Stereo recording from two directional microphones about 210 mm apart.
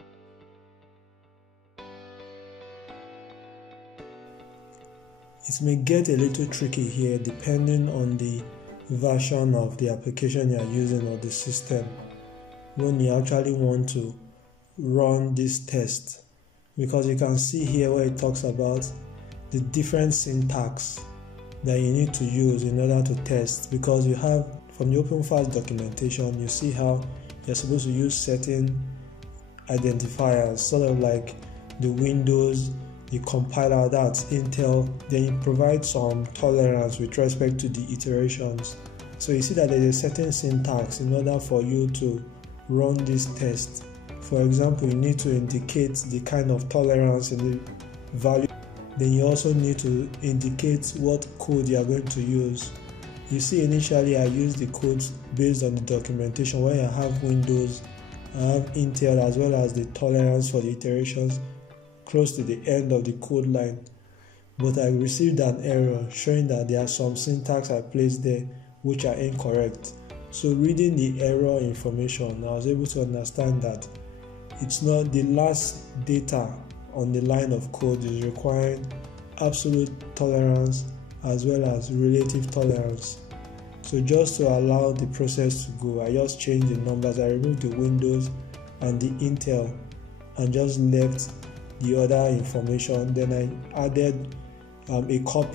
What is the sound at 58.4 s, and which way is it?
Speech, 35° left (ahead or behind).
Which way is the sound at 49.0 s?
35° left (ahead or behind).